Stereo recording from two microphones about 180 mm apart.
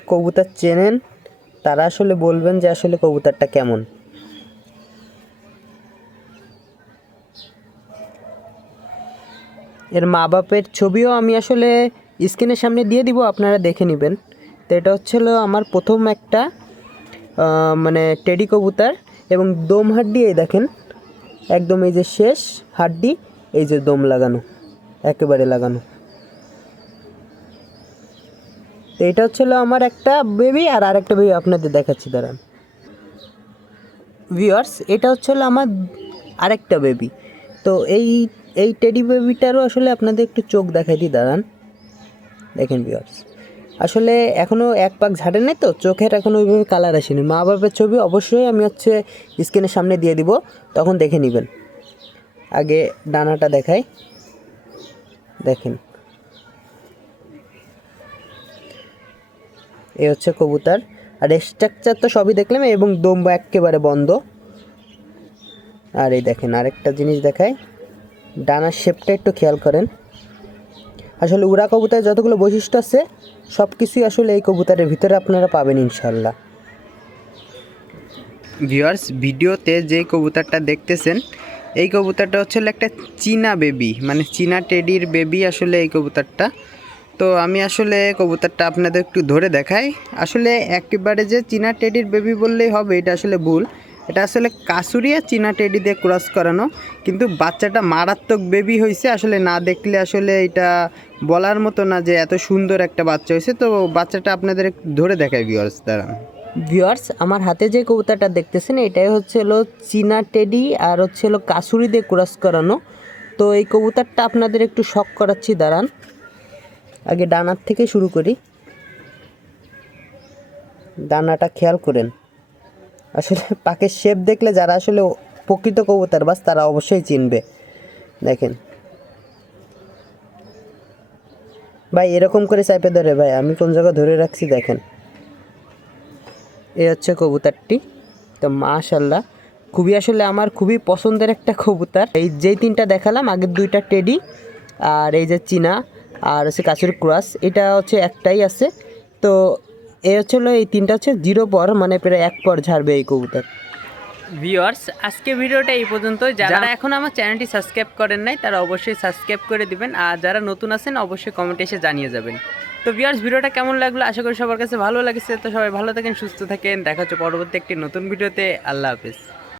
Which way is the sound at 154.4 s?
5° left (ahead or behind).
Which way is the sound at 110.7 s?
45° left (ahead or behind).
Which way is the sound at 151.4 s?
20° left (ahead or behind).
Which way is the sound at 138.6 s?
50° left (ahead or behind).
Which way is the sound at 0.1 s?
15° left (ahead or behind).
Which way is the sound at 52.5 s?
20° left (ahead or behind).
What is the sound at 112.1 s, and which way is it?
Speech, 25° left (ahead or behind).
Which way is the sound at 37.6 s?
20° left (ahead or behind).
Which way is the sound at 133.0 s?
15° left (ahead or behind).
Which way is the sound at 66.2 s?
20° left (ahead or behind).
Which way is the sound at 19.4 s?
15° left (ahead or behind).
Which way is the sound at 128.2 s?
20° left (ahead or behind).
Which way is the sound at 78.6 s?
5° left (ahead or behind).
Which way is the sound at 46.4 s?
30° left (ahead or behind).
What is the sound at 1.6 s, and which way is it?
Speech, 15° left (ahead or behind).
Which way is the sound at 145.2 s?
25° left (ahead or behind).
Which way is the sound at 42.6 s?
20° left (ahead or behind).